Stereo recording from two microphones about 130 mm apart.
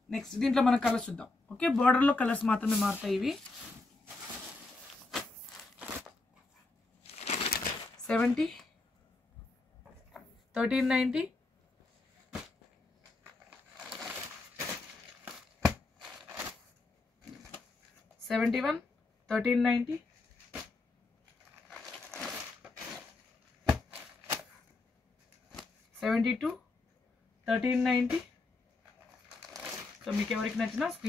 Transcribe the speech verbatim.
Next దీంట్లో మనం colours చూద్దాం. ఓకే, బార్డర్లో కలర్స్ మాత్రమే మారుతాయి. ఇవి seventy, thirteen ninety, seventy one, thirteen ninety, seventy two, thirteen ninety. So మీకు ఎవరికి నచ్చినా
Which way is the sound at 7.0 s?
50° left (ahead or behind).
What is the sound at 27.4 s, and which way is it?
Speech, 5° right (ahead or behind).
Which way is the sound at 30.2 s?
Centre (ahead or behind).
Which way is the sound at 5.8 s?
15° right (ahead or behind).